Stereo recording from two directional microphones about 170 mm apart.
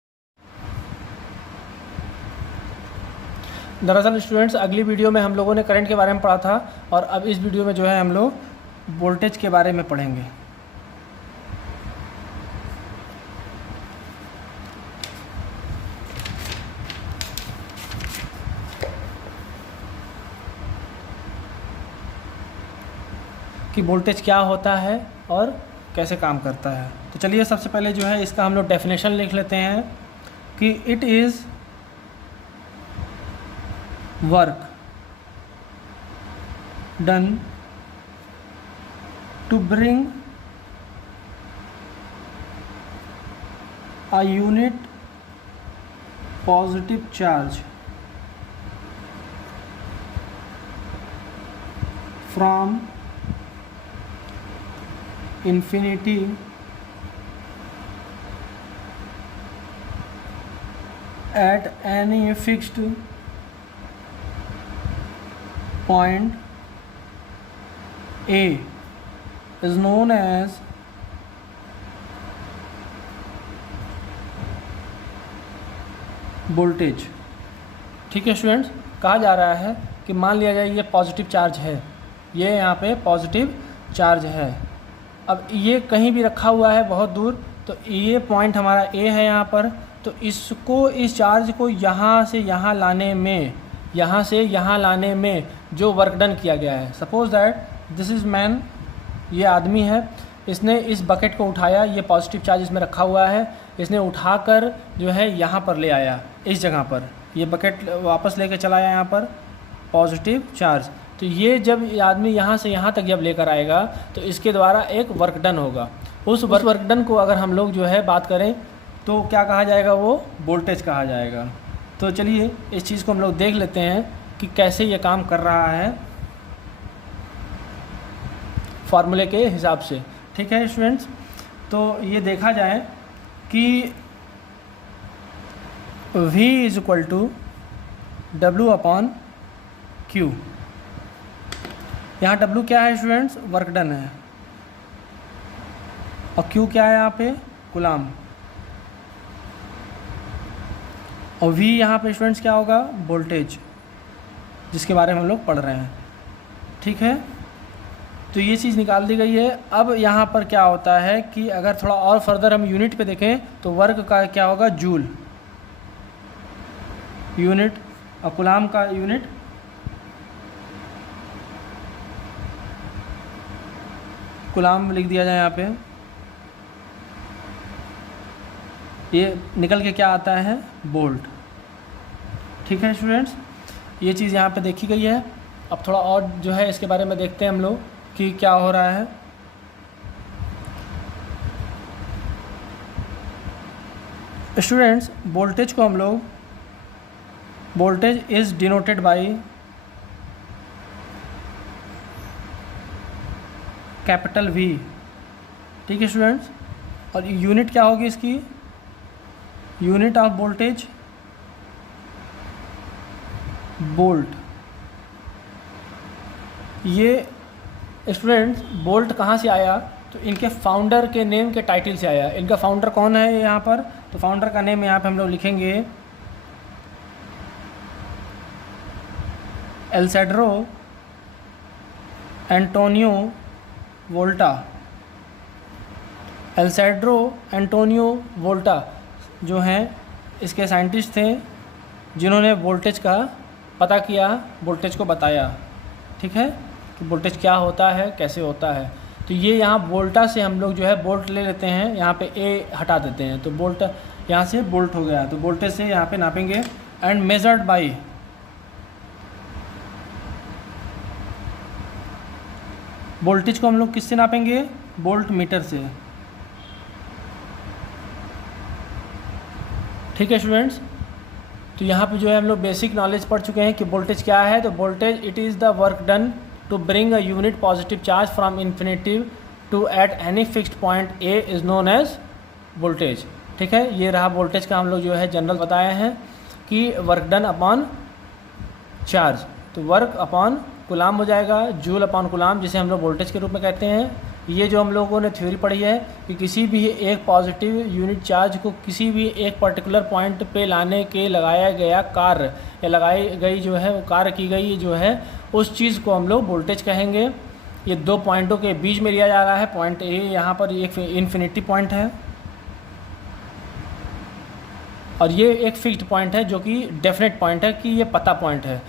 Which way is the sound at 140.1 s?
50° left (ahead or behind).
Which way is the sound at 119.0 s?
45° left (ahead or behind).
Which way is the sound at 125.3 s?
45° left (ahead or behind).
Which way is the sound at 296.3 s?
20° left (ahead or behind).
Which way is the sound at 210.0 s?
55° left (ahead or behind).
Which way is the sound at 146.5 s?
55° left (ahead or behind).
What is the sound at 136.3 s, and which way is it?
Speech, 50° left (ahead or behind).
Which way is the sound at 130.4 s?
45° left (ahead or behind).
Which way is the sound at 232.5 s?
50° left (ahead or behind).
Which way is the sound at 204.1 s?
50° left (ahead or behind).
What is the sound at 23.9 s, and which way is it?
Speech, 45° left (ahead or behind).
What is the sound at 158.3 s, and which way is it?
A man's voice, 50° left (ahead or behind).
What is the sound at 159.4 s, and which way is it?
Speech, 55° left (ahead or behind).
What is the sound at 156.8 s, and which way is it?
A man's voice, 45° left (ahead or behind).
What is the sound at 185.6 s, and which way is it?
A man's voice, 30° left (ahead or behind).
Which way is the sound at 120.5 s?
45° left (ahead or behind).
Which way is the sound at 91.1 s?
35° left (ahead or behind).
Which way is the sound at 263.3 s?
40° left (ahead or behind).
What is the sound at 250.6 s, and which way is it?
Speech, 20° left (ahead or behind).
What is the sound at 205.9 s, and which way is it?
Speech, 55° left (ahead or behind).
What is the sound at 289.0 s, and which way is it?
A man's voice, 20° left (ahead or behind).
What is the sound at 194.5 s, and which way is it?
A woman's voice, 50° left (ahead or behind).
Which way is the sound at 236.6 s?
45° left (ahead or behind).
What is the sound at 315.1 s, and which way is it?
Speech, 30° left (ahead or behind).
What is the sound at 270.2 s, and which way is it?
A man's voice, 35° left (ahead or behind).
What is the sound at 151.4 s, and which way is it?
A man's voice, 55° left (ahead or behind).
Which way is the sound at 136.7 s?
50° left (ahead or behind).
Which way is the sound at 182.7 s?
55° left (ahead or behind).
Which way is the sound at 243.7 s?
35° left (ahead or behind).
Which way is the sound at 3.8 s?
25° left (ahead or behind).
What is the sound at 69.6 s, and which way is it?
Speech, 60° left (ahead or behind).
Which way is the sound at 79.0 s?
25° left (ahead or behind).